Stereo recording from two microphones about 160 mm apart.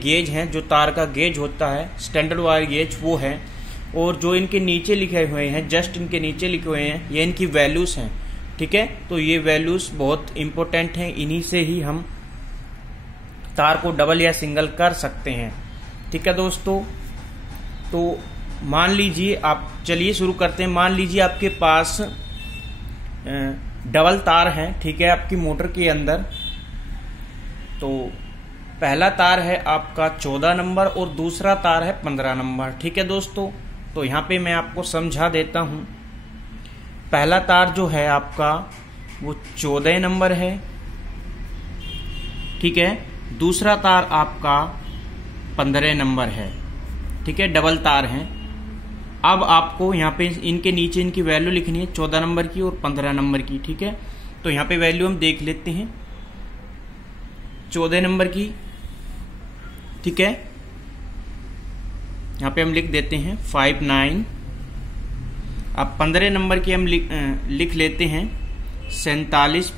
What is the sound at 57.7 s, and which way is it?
A man's voice, centre (ahead or behind).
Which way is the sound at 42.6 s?
5° left (ahead or behind).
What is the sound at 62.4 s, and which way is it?
A man's voice, centre (ahead or behind).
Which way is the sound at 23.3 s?
15° right (ahead or behind).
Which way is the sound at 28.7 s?
Centre (ahead or behind).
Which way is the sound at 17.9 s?
20° right (ahead or behind).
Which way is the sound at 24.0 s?
5° right (ahead or behind).